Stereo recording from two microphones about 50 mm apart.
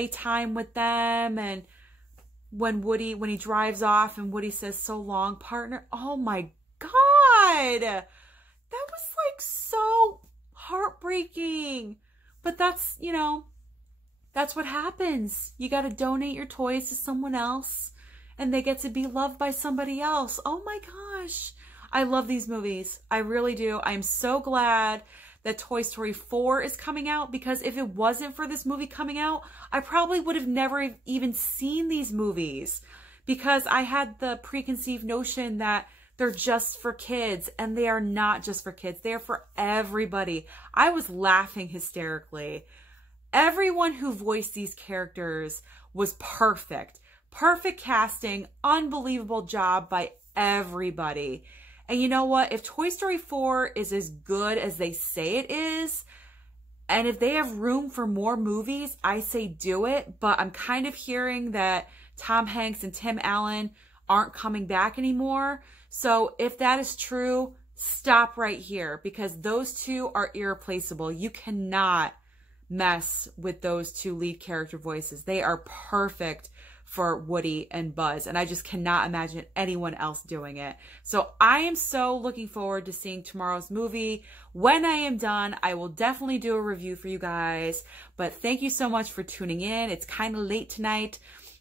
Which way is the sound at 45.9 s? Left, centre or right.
Right.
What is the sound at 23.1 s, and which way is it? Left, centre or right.
A woman's voice, right.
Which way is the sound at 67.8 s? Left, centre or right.
Right.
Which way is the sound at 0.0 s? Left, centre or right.
Right.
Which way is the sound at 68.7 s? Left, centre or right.
Right.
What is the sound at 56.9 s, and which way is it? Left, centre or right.
Speech, right.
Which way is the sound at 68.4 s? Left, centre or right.
Right.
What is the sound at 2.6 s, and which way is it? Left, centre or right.
A woman's voice, right.